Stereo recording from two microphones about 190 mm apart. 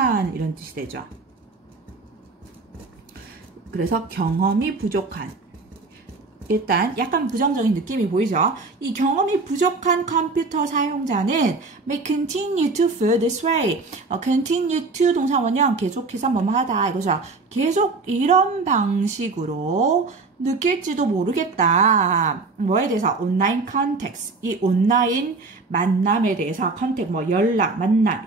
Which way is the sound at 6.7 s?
55° right (ahead or behind).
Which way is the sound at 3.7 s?
50° right (ahead or behind).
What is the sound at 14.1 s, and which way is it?
Speech, 40° right (ahead or behind).